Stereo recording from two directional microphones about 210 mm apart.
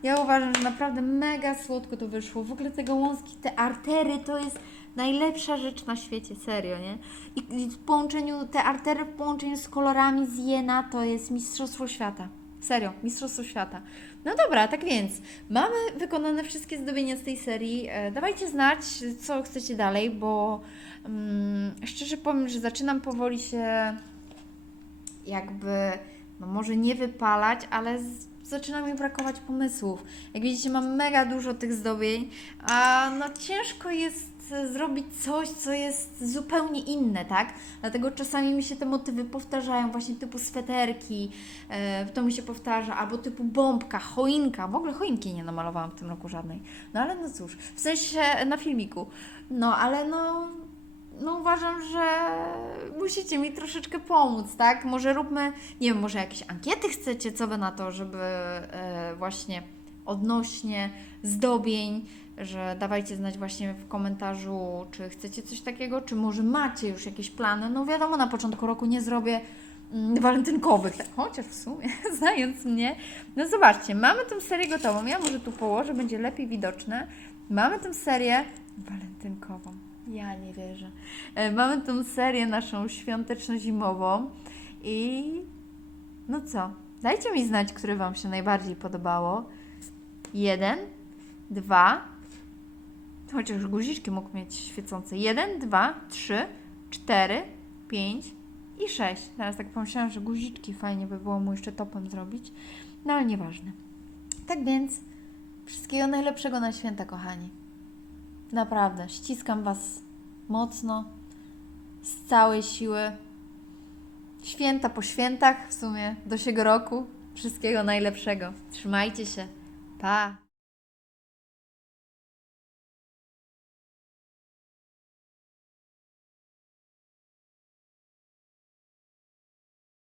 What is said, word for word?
Ja uważam, że naprawdę mega słodko to wyszło. W ogóle te gałązki, te artery to jest najlepsza rzecz na świecie, serio, nie? I w połączeniu, te artery w połączeniu z kolorami z Jena to jest mistrzostwo świata. Serio, mistrzostwo świata. No dobra, tak więc mamy wykonane wszystkie zdobienia z tej serii. E, dawajcie znać, co chcecie dalej, bo mm, szczerze powiem, że zaczynam powoli się jakby, no może nie wypalać, ale z, zaczyna mi brakować pomysłów. Jak widzicie, mam mega dużo tych zdobień, a no ciężko jest zrobić coś, co jest zupełnie inne, tak? Dlatego czasami mi się te motywy powtarzają, właśnie typu sweterki, e, to mi się powtarza, albo typu bombka, choinka. W ogóle choinki nie namalowałam w tym roku żadnej. No ale no cóż, w sensie na filmiku. No ale no... No uważam, że musicie mi troszeczkę pomóc, tak? Może róbmy, nie wiem, może jakieś ankiety chcecie, co wy na to, żeby e, właśnie odnośnie zdobień, że dawajcie znać właśnie w komentarzu, czy chcecie coś takiego, czy może macie już jakieś plany. No wiadomo, na początku roku nie zrobię mm, walentynkowych, tak? Chociaż w sumie, znając mnie. No zobaczcie, mamy tę serię gotową, ja może tu położę, będzie lepiej widoczne. Mamy tę serię walentynkową. Ja nie wierzę. Mamy tą serię naszą świąteczno-zimową i no co? Dajcie mi znać, które Wam się najbardziej podobało. Jeden, dwa, chociaż guziczki mógł mieć świecące. Jeden, dwa, trzy, cztery, pięć i sześć. Teraz tak pomyślałam, że guziczki fajnie by było mu jeszcze topem zrobić, no ale nieważne. Tak więc wszystkiego najlepszego na święta, kochani. Naprawdę, ściskam Was mocno, z całej siły. Święta po świętach, w sumie do siego roku. Wszystkiego najlepszego. Trzymajcie się. Pa!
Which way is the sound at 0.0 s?
10° left (ahead or behind).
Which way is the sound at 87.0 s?
10° left (ahead or behind).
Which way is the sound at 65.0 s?
5° left (ahead or behind).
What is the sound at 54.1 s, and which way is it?
A woman's voice, 15° left (ahead or behind).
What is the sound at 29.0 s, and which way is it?
A woman's voice, 15° left (ahead or behind).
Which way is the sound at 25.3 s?
15° left (ahead or behind).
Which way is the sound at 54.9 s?
Centre (ahead or behind).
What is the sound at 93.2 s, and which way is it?
A woman's voice, 10° left (ahead or behind).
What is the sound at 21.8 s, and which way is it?
A woman's voice, centre (ahead or behind).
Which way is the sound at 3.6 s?
15° left (ahead or behind).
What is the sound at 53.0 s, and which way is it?
A woman's voice, 10° right (ahead or behind).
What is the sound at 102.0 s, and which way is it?
A woman's voice, 25° left (ahead or behind).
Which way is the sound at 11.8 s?
5° left (ahead or behind).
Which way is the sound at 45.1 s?
Centre (ahead or behind).